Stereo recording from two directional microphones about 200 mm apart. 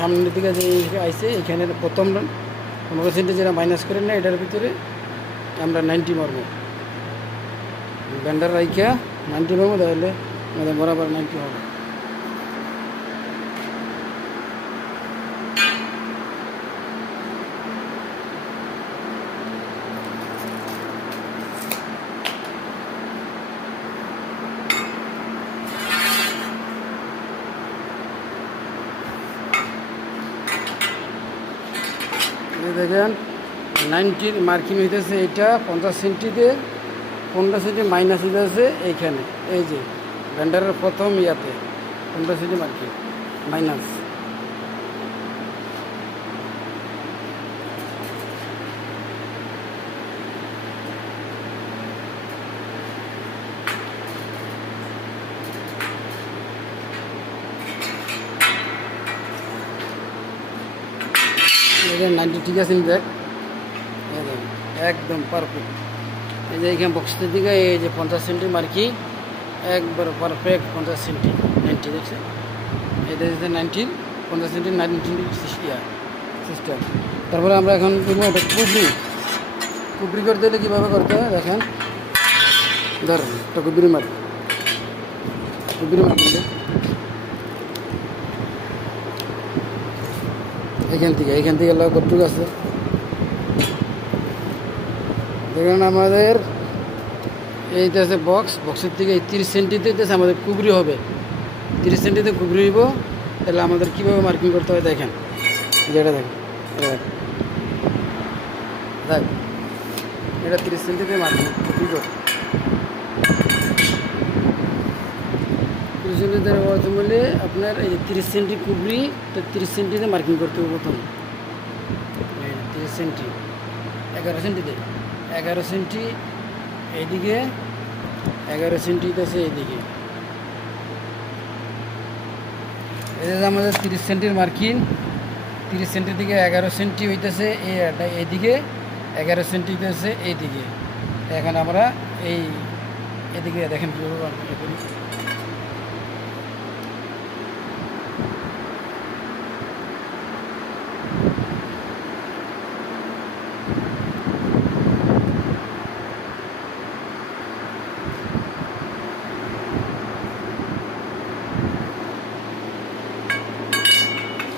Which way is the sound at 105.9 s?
10° right (ahead or behind).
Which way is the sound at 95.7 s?
15° right (ahead or behind).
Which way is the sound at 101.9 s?
Centre (ahead or behind).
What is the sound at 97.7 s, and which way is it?
Speech, 5° right (ahead or behind).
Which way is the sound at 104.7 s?
5° left (ahead or behind).